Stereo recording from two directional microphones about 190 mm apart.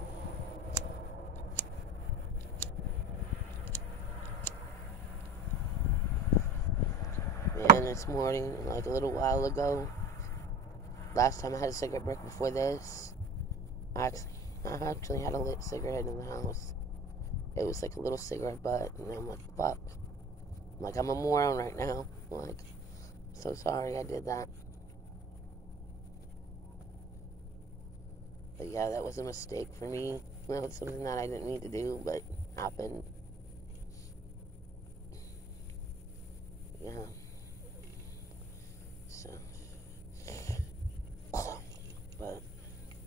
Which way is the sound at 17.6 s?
15° left (ahead or behind).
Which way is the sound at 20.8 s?
15° left (ahead or behind).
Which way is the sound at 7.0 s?
15° left (ahead or behind).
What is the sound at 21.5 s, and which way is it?
Speech, 15° left (ahead or behind).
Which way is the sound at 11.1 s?
15° left (ahead or behind).